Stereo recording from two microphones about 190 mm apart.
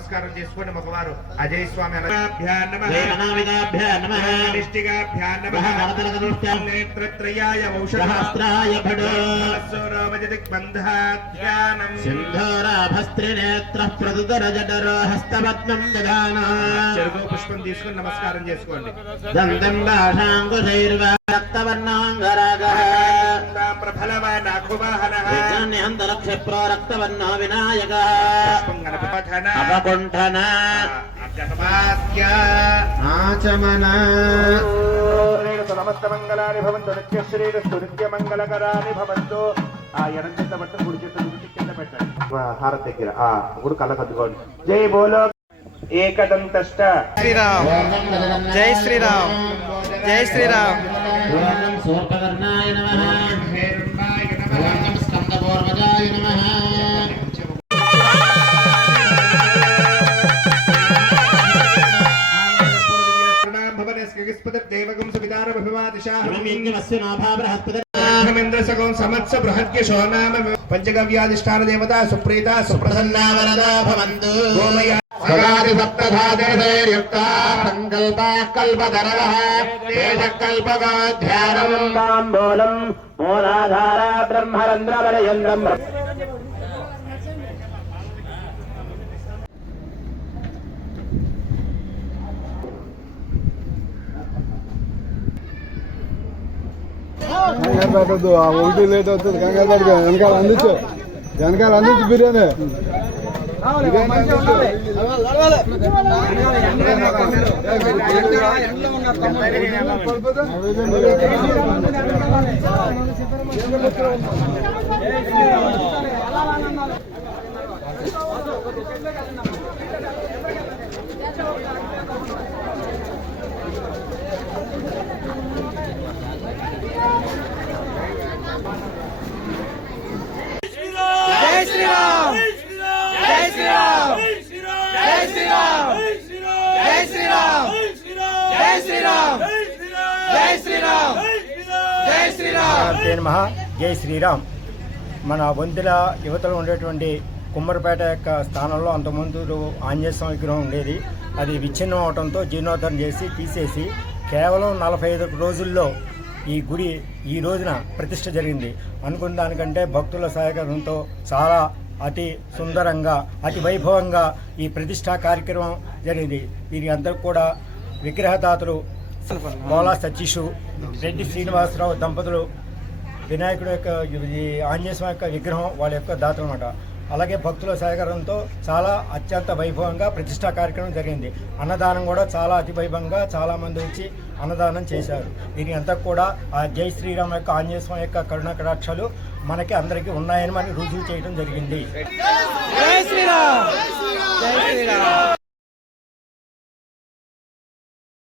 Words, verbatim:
నమస్కారం చేసుకోండి మగవారు. అజయ్ స్వామి అభ్యాం నమః నామిదాభ్యాం నమః నిష్టిగాభ్యాం నమః వరదలగరుష్ట్యం నేత్రత్రయాయ ఔషధస్త్రాయ భడో సోరవజదిగ్బంధాధ్యానం సింధూరాభస్త్రినేత్ర ప్రదుదరజడరో హస్తపద్మం దదానా. చెరుకు పుష్పం తీసుకొని నమస్కారం చేసుకోండి. దంతం భాషాంకుశైర్వా రక్తవర్ణాంగరాగః ప్రఫలవాన్ అఖువాహనః విజ్ఞాన్యంతరక్షప్రో రక్తవర్ణో వినాయకః గణపథన అవకుంఠన గణపాత్య ఆచమన. సమస్త మంగళాని భవంతు. నిత్యశ్రీరస్తు నిత్యమంగళకరాని భవంతు. ఆ ఎడం చేత పట్టు గుడి చేత కింద పెట్టండి. హారతి దగ్గర ఆ గుడి కళ్ళ కద్దుకోండి. జై బోలో ఏకదంతష్ట శ్రీరామ్. జై శ్రీరామ్. జై శ్రీరామ్. ఓం సూర్పకర్ణాయ నమః. ఓం స్కందపూర్వజాయ నమః. దేవగం సువిదార సమత్స బృహత్యశో నామ పంచగవ్యాధిష్టాన దేవత సుప్రీత సుప్రసన్నా వరదా భవంతు. సగాది సప్తధాతుర్యుక్తా సంకల్పః కల్పధరః తేజకల్పగాధ్యానం తాంబూలం మూలాధార బ్రహ్మరంధ్రవలయంద్రం. కంగారు పెట్టద్దు. ఆ ఒకటి లేట్ అవుతుంది. కంగారు పెట్ట వెనకాల అందించు. వెనకాల అందించు బిర్యానీ జై శ్రీరామ్. మన వంతుల యువతలో ఉండేటువంటి కుమ్మరిపేట యొక్క స్థానంలో అంతకుముందు ఆంజనేయ స్వామి విగ్రహం ఉండేది. అది విచ్ఛిన్నం అవడంతో జీర్ణోద్ధరణ చేసి తీసేసి కేవలం నలభై ఐదు రోజుల్లో ఈ గుడి ఈ రోజున ప్రతిష్ఠ జరిగింది. అనుకున్న దానికంటే భక్తుల సహకారంతో చాలా అతి సుందరంగా అతి వైభవంగా ఈ ప్రతిష్టా కార్యక్రమం జరిగింది. దీనికి అందరికి కూడా విగ్రహదాతలు మౌలా సతీషు రెడ్డి శ్రీనివాసరావు దంపతులు వినాయకుడు యొక్క ఆంజనేయ స్వామి యొక్క విగ్రహం వాళ్ళ యొక్క దాతలు అన్నమాట. అలాగే భక్తుల సహకారంతో చాలా అత్యంత వైభవంగా ప్రతిష్టా కార్యక్రమం జరిగింది. అన్నదానం కూడా చాలా అతి వైభవంగా చాలామంది వచ్చి అన్నదానం చేశారు. దీని అంతా కూడా ఆ జై శ్రీరామ్ యొక్క ఆంజనేయ స్వామి యొక్క కరుణ కటాక్షాలు మనకి అందరికీ ఉన్నాయని మనం రుజువు చేయడం జరిగింది. జై శ్రీరామ్.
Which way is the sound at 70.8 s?
30° right (ahead or behind).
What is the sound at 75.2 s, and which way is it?
A man's voice, centre (ahead or behind).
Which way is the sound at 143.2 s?
10° left (ahead or behind).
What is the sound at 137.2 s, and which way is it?
Battle cry, 15° right (ahead or behind).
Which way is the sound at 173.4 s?
5° left (ahead or behind).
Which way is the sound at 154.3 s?
10° left (ahead or behind).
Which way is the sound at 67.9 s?
50° left (ahead or behind).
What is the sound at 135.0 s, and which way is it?
Battle cry, 25° right (ahead or behind).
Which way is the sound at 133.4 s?
10° right (ahead or behind).